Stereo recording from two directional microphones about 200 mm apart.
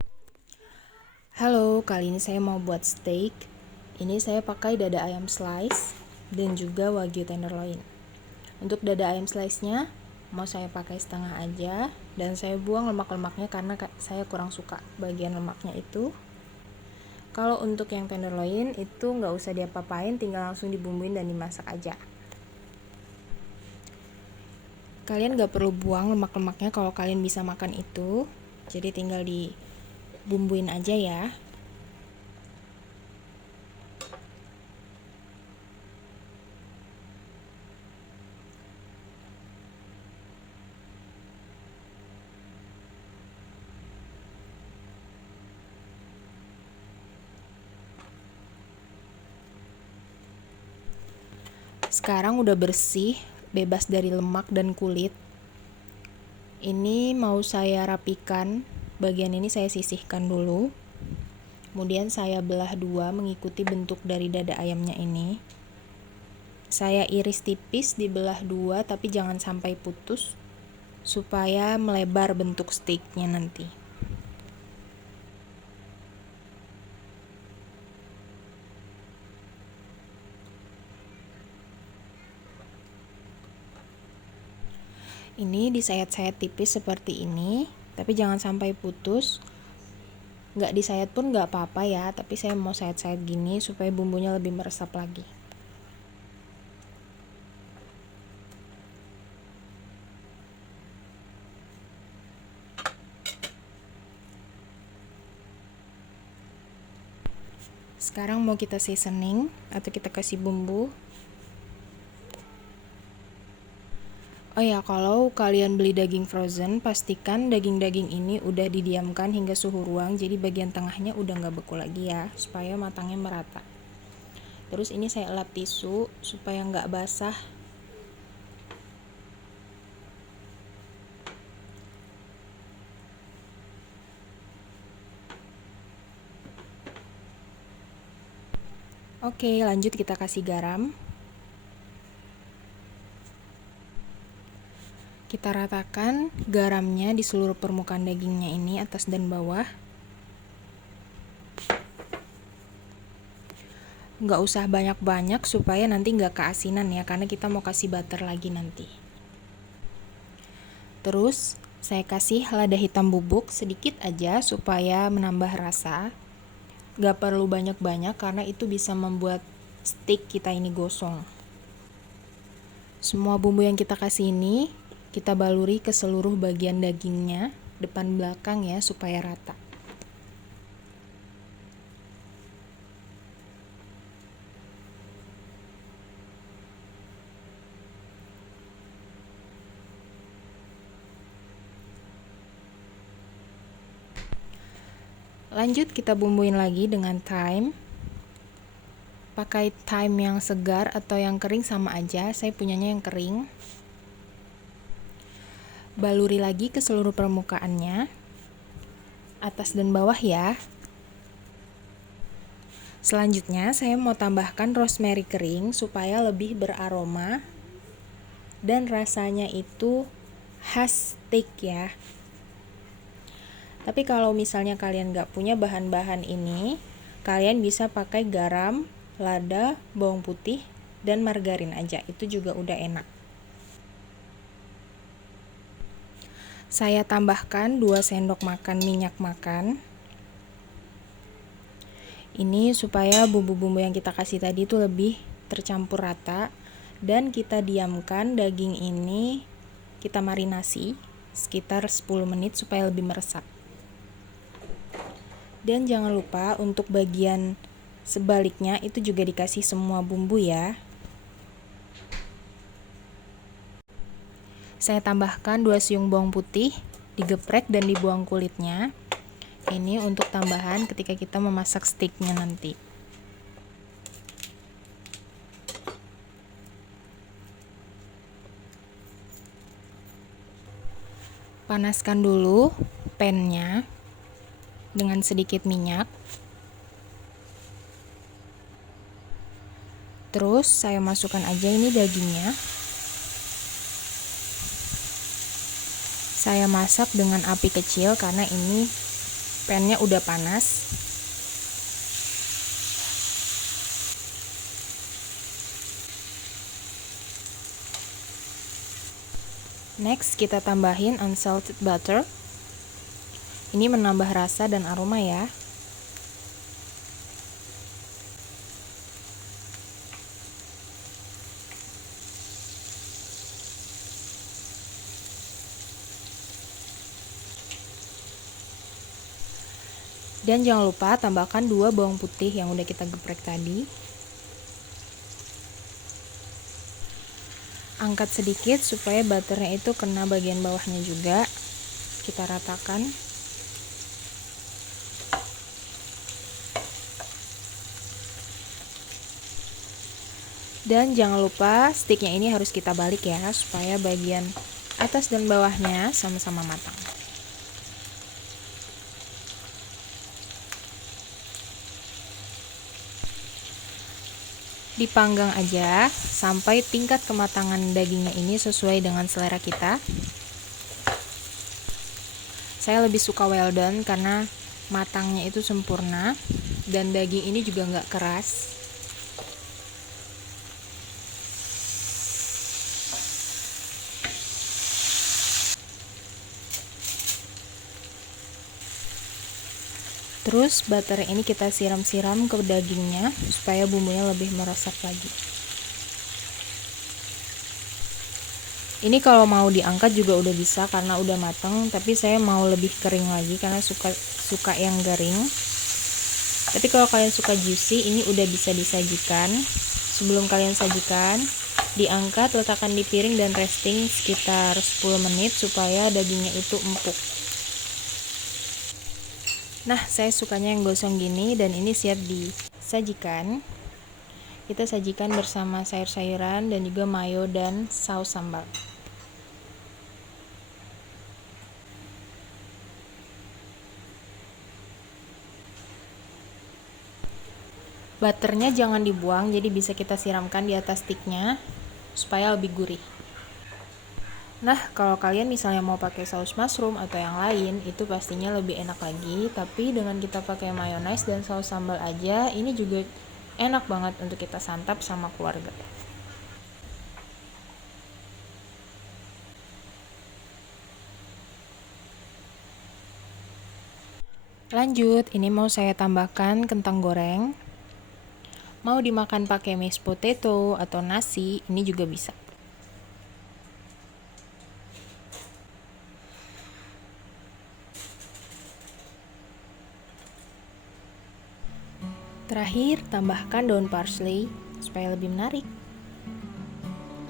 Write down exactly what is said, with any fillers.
Halo, kali ini saya mau buat steak. Ini saya pakai dada ayam slice dan juga wagyu tenderloin. Untuk dada ayam slice-nya mau saya pakai setengah aja dan saya buang lemak-lemaknya karena saya kurang suka bagian lemaknya itu. Kalau untuk yang tenderloin itu nggak usah diapa-apain, tinggal langsung dibumbuin dan dimasak aja. Kalian nggak perlu buang lemak-lemaknya kalau kalian bisa makan itu, jadi tinggal di bumbuin aja ya. Sekarang udah bersih, bebas dari lemak dan kulit. Ini mau saya rapikan. Bagian ini saya sisihkan dulu, kemudian saya belah dua mengikuti bentuk dari dada ayamnya ini. Saya iris tipis, dibelah dua tapi jangan sampai putus supaya melebar bentuk steaknya nanti. Ini disayat-sayat tipis seperti ini, tapi jangan sampai putus. Nggak disayat pun nggak apa-apa ya, tapi saya mau sayat-sayat gini supaya bumbunya lebih meresap lagi. Sekarang mau kita seasoning atau kita kasih bumbu. Oh ya, kalau kalian beli daging frozen, pastikan daging-daging ini udah didiamkan hingga suhu ruang, jadi bagian tengahnya udah nggak beku lagi ya, supaya matangnya merata. Terus ini saya elap tisu supaya nggak basah. Oke, lanjut kita kasih garam. Kita ratakan garamnya di seluruh permukaan dagingnya ini, atas dan bawah. Nggak usah banyak-banyak supaya nanti nggak keasinan ya, karena kita mau kasih butter lagi nanti. Terus saya kasih lada hitam bubuk sedikit aja supaya menambah rasa. Nggak perlu banyak-banyak karena itu bisa membuat steak kita ini gosong. Semua bumbu yang kita kasih ini kita baluri ke seluruh bagian dagingnya, depan belakang ya, supaya rata. Lanjut kita bumbuin lagi dengan thyme. Pakai thyme yang segar atau yang kering sama aja, saya punyanya yang kering. Baluri lagi ke seluruh permukaannya, atas dan bawah ya. Selanjutnya saya mau tambahkan rosemary kering supaya lebih beraroma dan rasanya itu khas steak ya. Tapi kalau misalnya kalian nggak punya bahan-bahan ini, kalian bisa pakai garam, lada, bawang putih, dan margarin aja, itu juga udah enak. Saya tambahkan dua sendok makan minyak makan. Ini supaya bumbu-bumbu yang kita kasih tadi itu lebih tercampur rata. Dan kita diamkan daging ini, kita marinasi sekitar sepuluh menit supaya lebih meresap. Dan jangan lupa untuk bagian sebaliknya itu juga dikasih semua bumbu ya. Saya tambahkan dua siung bawang putih, digeprek dan dibuang kulitnya. Ini untuk tambahan ketika kita memasak steaknya nanti. Panaskan dulu pan-nya dengan sedikit minyak. Terus saya masukkan aja ini dagingnya. Saya masak dengan api kecil karena ini pan-nya udah panas. Next, kita tambahin unsalted butter. Ini menambah rasa dan aroma ya. Dan jangan lupa tambahkan dua bawang putih yang udah kita geprek tadi. Angkat sedikit supaya butternya itu kena bagian bawahnya juga. Kita ratakan. Dan jangan lupa sticknya ini harus kita balik ya, supaya bagian atas dan bawahnya sama-sama matang. Dipanggang aja sampai tingkat kematangan dagingnya ini sesuai dengan selera kita. Saya lebih suka well done karena matangnya itu sempurna dan daging ini juga nggak keras. Terus butter ini kita siram-siram ke dagingnya supaya bumbunya lebih meresap lagi. Ini kalau mau diangkat juga udah bisa karena udah matang, tapi saya mau lebih kering lagi karena suka suka yang garing. Tapi kalau kalian suka juicy, ini udah bisa disajikan. Sebelum kalian sajikan, diangkat, letakkan di piring dan resting sekitar sepuluh menit supaya dagingnya itu empuk. Nah, saya sukanya yang gosong gini dan ini siap disajikan. Kita sajikan bersama sayur-sayuran dan juga mayo dan saus sambal. Butternya jangan dibuang, jadi bisa kita siramkan di atas sticknya supaya lebih gurih. Nah, kalau kalian misalnya mau pakai saus mushroom atau yang lain, itu pastinya lebih enak lagi. Tapi dengan kita pakai mayonnaise dan saus sambal aja, ini juga enak banget untuk kita santap sama keluarga. Lanjut, ini mau saya tambahkan kentang goreng. Mau dimakan pakai mashed potato atau nasi, ini juga bisa. Terakhir, tambahkan daun parsley supaya lebih menarik.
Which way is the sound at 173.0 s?
45° left (ahead or behind).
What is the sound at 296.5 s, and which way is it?
A woman's voice, 50° left (ahead or behind).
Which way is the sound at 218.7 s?
35° left (ahead or behind).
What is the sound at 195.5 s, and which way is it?
A woman's voice, 50° left (ahead or behind).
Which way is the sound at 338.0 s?
50° left (ahead or behind).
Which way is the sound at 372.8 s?
50° left (ahead or behind).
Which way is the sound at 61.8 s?
35° left (ahead or behind).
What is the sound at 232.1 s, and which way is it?
Speech, 35° left (ahead or behind).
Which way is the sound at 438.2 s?
45° left (ahead or behind).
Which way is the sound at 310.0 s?
50° left (ahead or behind).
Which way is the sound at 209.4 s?
35° left (ahead or behind).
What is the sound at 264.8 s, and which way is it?
Speech, 50° left (ahead or behind).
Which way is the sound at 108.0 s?
45° left (ahead or behind).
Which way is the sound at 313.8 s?
40° left (ahead or behind).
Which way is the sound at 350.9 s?
50° left (ahead or behind).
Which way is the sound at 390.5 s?
45° left (ahead or behind).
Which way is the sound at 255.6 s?
40° left (ahead or behind).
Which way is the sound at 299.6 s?
45° left (ahead or behind).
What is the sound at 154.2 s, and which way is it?
Speech, 50° left (ahead or behind).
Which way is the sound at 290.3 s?
50° left (ahead or behind).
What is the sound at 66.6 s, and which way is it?
Speech, 45° left (ahead or behind).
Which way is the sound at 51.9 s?
50° left (ahead or behind).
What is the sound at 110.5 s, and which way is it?
Speech, 25° left (ahead or behind).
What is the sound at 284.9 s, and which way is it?
A woman's voice, 50° left (ahead or behind).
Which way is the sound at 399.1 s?
45° left (ahead or behind).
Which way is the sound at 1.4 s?
40° left (ahead or behind).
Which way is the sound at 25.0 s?
40° left (ahead or behind).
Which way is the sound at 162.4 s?
50° left (ahead or behind).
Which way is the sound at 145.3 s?
50° left (ahead or behind).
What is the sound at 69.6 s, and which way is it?
A woman's voice, 40° left (ahead or behind).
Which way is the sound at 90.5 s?
35° left (ahead or behind).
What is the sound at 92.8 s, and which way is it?
Speech, 40° left (ahead or behind).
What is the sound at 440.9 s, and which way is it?
A woman's voice, 35° left (ahead or behind).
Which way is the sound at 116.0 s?
45° left (ahead or behind).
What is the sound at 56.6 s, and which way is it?
Speech, 40° left (ahead or behind).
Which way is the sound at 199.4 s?
45° left (ahead or behind).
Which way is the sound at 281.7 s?
50° left (ahead or behind).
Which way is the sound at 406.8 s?
35° left (ahead or behind).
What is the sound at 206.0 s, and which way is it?
A woman's voice, 45° left (ahead or behind).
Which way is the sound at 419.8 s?
50° left (ahead or behind).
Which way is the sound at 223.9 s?
35° left (ahead or behind).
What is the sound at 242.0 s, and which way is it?
Speech, 45° left (ahead or behind).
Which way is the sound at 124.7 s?
30° left (ahead or behind).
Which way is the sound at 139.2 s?
50° left (ahead or behind).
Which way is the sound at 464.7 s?
45° left (ahead or behind).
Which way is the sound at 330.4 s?
45° left (ahead or behind).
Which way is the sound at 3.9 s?
25° left (ahead or behind).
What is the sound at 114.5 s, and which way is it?
Speech, 45° left (ahead or behind).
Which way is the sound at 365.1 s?
50° left (ahead or behind).